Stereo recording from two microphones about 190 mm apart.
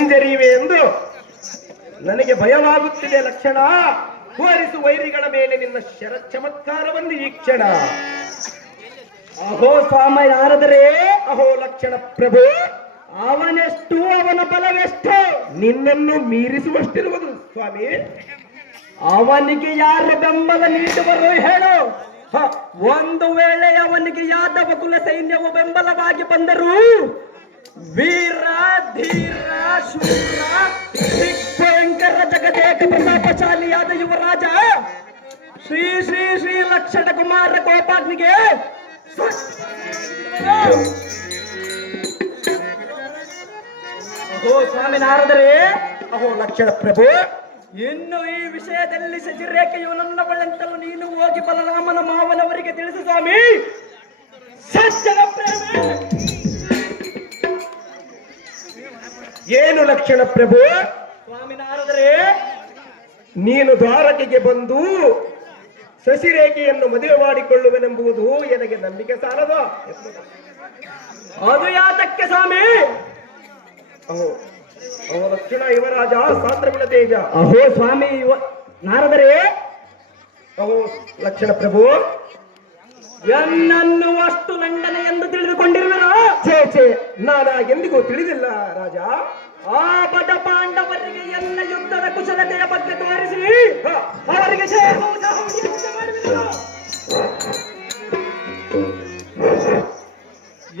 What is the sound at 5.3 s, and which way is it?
A man's voice, 55° left (ahead or behind).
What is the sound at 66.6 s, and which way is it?
A man's voice, 55° left (ahead or behind).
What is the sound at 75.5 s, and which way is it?
A man's voice, 50° left (ahead or behind).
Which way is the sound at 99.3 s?
60° left (ahead or behind).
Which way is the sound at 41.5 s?
60° left (ahead or behind).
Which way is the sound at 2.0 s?
60° left (ahead or behind).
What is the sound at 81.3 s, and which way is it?
Speech, 50° left (ahead or behind).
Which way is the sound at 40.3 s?
60° left (ahead or behind).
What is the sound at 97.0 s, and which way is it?
Music, 55° left (ahead or behind).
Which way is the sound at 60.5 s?
50° left (ahead or behind).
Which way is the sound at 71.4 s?
55° left (ahead or behind).